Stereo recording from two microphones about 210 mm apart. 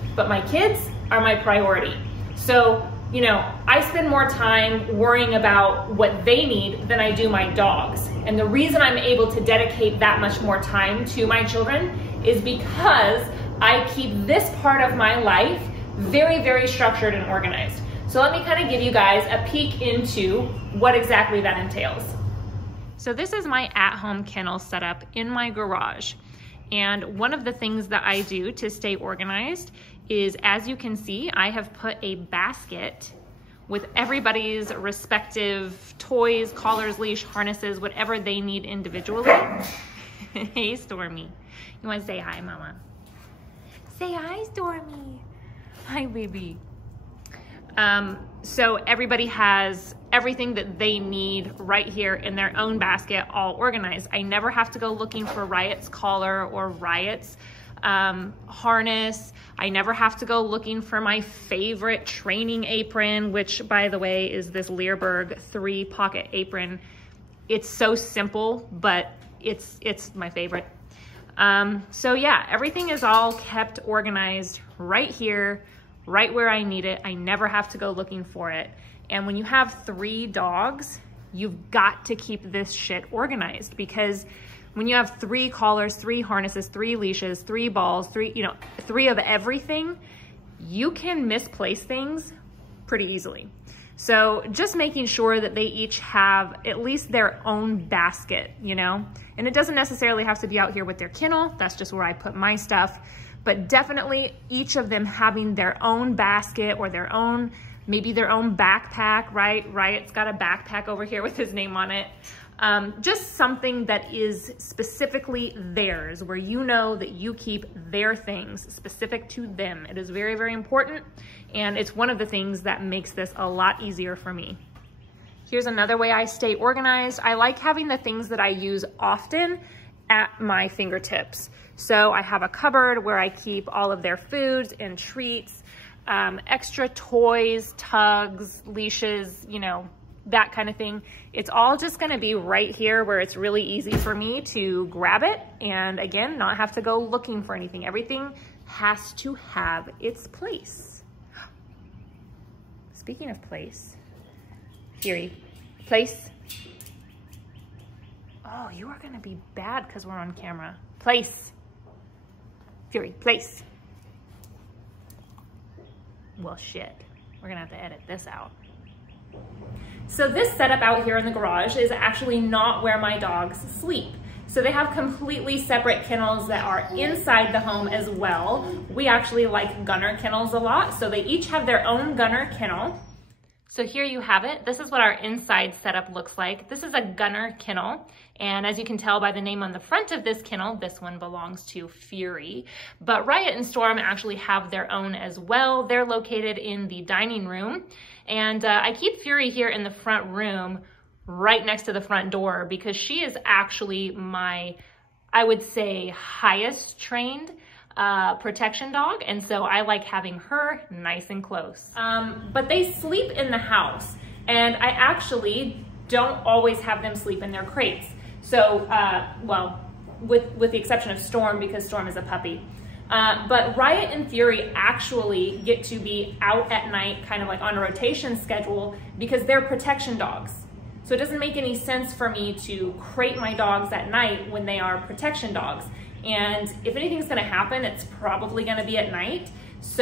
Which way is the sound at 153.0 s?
10° left (ahead or behind).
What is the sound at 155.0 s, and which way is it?
A woman's voice, 5° left (ahead or behind).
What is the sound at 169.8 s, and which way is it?
A woman's voice, 10° left (ahead or behind).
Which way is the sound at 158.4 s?
10° left (ahead or behind).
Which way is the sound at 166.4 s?
10° left (ahead or behind).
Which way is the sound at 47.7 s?
Centre (ahead or behind).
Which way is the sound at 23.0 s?
Centre (ahead or behind).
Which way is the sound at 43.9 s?
5° left (ahead or behind).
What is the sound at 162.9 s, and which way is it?
A woman's voice, 10° left (ahead or behind).